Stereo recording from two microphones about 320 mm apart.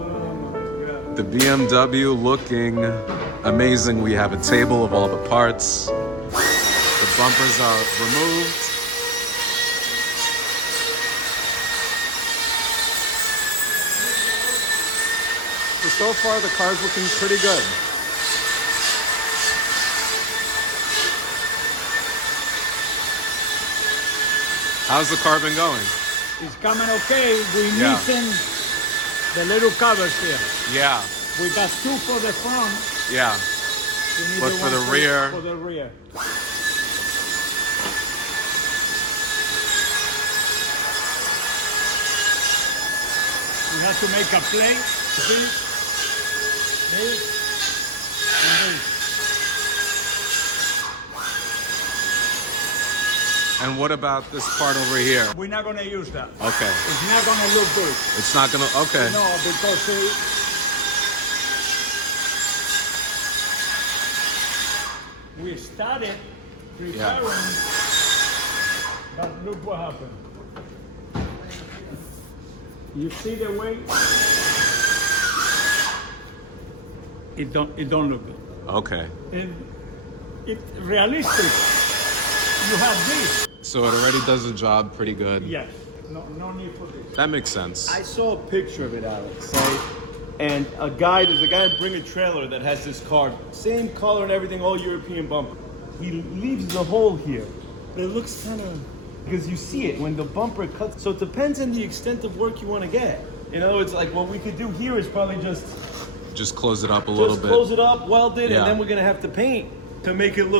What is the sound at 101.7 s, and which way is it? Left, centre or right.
A man's voice, centre.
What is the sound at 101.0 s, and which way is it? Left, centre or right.
Speech, centre.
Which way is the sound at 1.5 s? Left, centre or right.
Centre.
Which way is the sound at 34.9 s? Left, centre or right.
Centre.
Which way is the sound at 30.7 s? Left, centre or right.
Centre.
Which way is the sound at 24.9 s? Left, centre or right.
Centre.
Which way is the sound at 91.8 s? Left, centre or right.
Right.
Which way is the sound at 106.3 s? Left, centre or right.
Centre.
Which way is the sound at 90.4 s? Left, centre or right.
Centre.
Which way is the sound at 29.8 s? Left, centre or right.
Centre.